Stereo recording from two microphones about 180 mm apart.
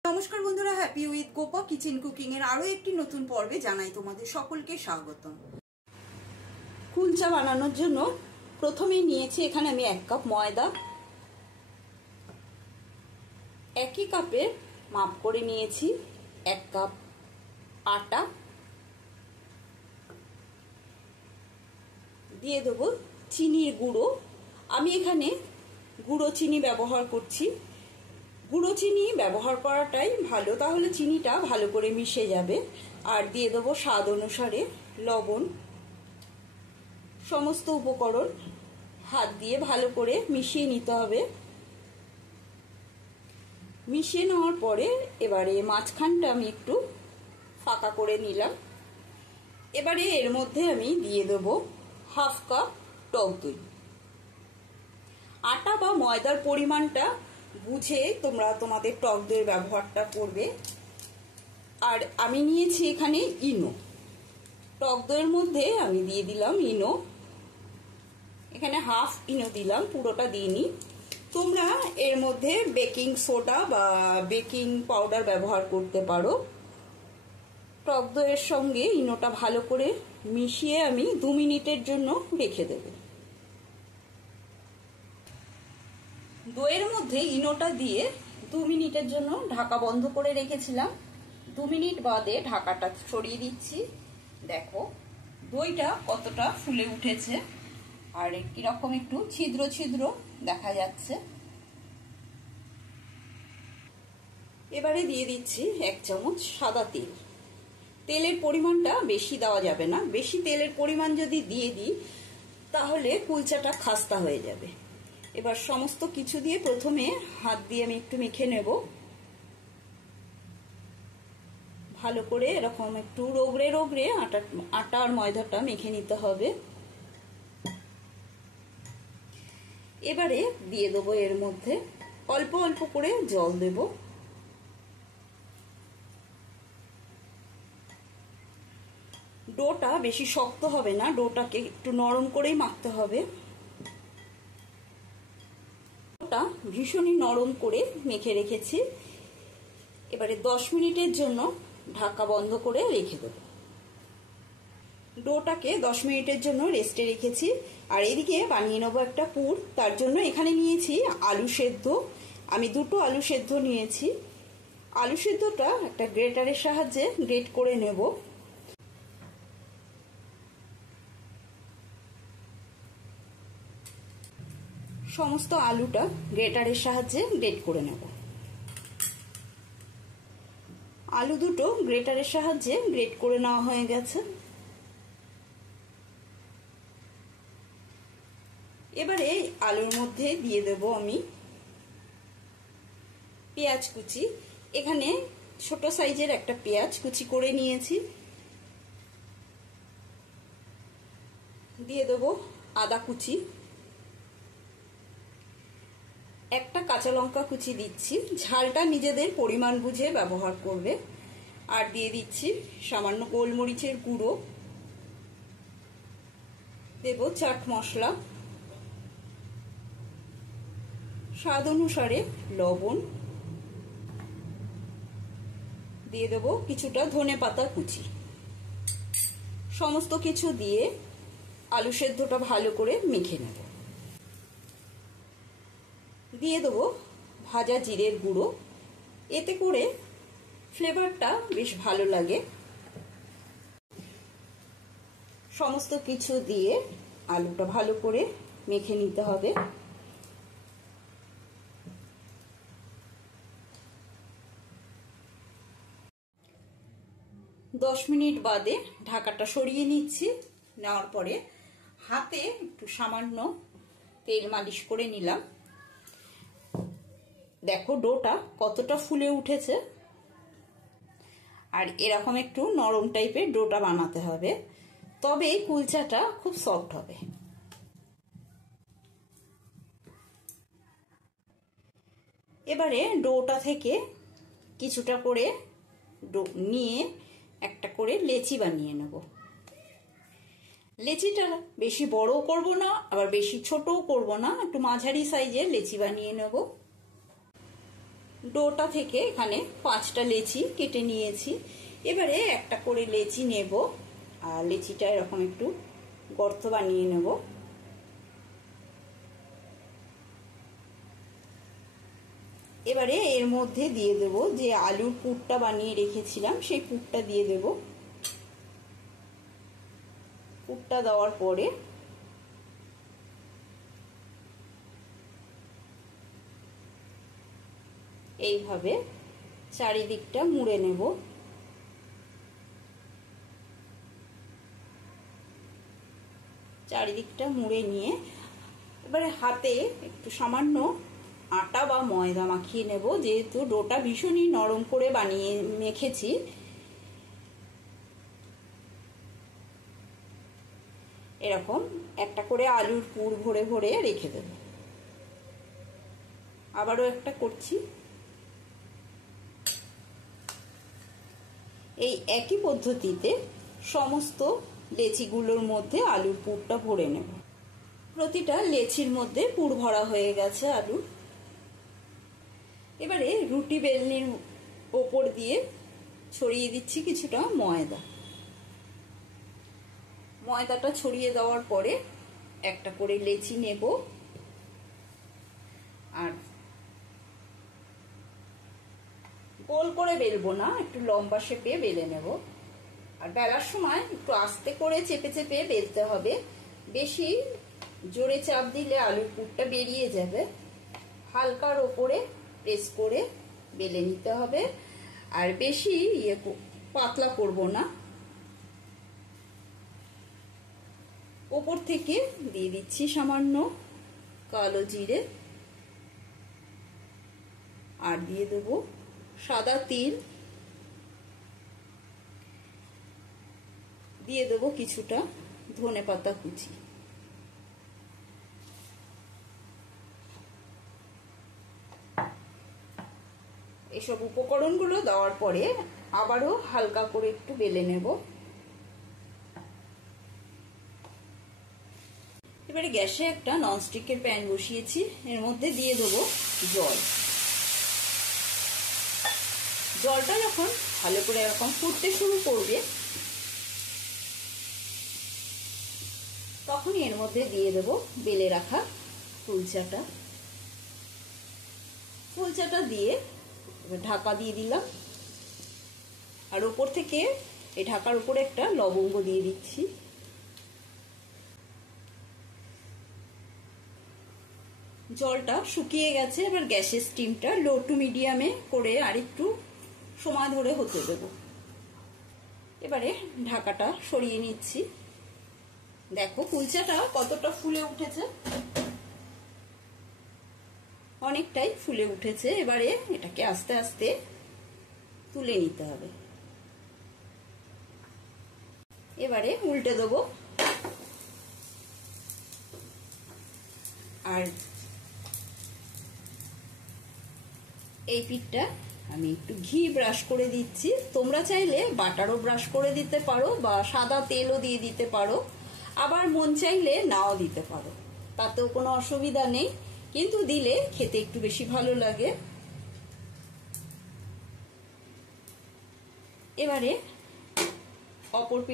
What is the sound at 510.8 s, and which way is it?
A woman's voice, 45° left (ahead or behind).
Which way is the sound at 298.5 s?
35° left (ahead or behind).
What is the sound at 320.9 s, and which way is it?
A woman's voice, 40° left (ahead or behind).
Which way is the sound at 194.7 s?
40° left (ahead or behind).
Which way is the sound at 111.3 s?
30° left (ahead or behind).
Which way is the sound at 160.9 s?
45° left (ahead or behind).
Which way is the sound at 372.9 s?
35° left (ahead or behind).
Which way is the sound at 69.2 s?
35° left (ahead or behind).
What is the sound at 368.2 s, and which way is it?
A woman's voice, 30° left (ahead or behind).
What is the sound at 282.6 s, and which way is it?
A woman's voice, 40° left (ahead or behind).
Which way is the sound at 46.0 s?
35° left (ahead or behind).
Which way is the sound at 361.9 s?
40° left (ahead or behind).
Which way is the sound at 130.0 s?
40° left (ahead or behind).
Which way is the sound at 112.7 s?
45° left (ahead or behind).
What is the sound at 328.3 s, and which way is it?
Speech, 35° left (ahead or behind).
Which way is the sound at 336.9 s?
35° left (ahead or behind).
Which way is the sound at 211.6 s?
45° left (ahead or behind).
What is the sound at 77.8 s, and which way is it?
A woman's voice, 30° left (ahead or behind).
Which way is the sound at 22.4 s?
30° left (ahead or behind).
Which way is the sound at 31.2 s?
40° left (ahead or behind).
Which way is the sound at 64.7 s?
35° left (ahead or behind).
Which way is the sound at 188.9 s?
55° left (ahead or behind).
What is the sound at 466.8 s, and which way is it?
Speech, 35° left (ahead or behind).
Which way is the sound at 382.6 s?
50° left (ahead or behind).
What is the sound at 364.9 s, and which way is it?
A woman's voice, 40° left (ahead or behind).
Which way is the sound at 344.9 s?
35° left (ahead or behind).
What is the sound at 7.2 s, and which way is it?
A woman's voice, 25° left (ahead or behind).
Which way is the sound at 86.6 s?
10° left (ahead or behind).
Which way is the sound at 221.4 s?
45° left (ahead or behind).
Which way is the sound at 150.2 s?
30° left (ahead or behind).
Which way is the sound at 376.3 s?
40° left (ahead or behind).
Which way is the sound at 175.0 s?
45° left (ahead or behind).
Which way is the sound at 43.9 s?
35° left (ahead or behind).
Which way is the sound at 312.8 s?
40° left (ahead or behind).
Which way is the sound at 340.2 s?
35° left (ahead or behind).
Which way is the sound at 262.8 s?
50° left (ahead or behind).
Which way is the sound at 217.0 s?
35° left (ahead or behind).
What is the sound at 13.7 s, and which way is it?
A woman's voice, 25° left (ahead or behind).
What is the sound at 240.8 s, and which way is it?
A woman's voice, 45° left (ahead or behind).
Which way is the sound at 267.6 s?
40° left (ahead or behind).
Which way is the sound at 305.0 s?
40° left (ahead or behind).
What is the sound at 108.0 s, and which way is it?
A woman's voice, 35° left (ahead or behind).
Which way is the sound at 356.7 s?
35° left (ahead or behind).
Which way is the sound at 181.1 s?
45° left (ahead or behind).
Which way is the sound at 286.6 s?
40° left (ahead or behind).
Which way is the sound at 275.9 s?
40° left (ahead or behind).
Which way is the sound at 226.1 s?
40° left (ahead or behind).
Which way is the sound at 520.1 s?
40° left (ahead or behind).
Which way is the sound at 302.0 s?
45° left (ahead or behind).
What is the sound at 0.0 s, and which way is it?
A woman's voice, 15° right (ahead or behind).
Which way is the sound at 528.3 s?
40° left (ahead or behind).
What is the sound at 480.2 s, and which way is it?
Speech, 40° left (ahead or behind).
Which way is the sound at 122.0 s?
40° left (ahead or behind).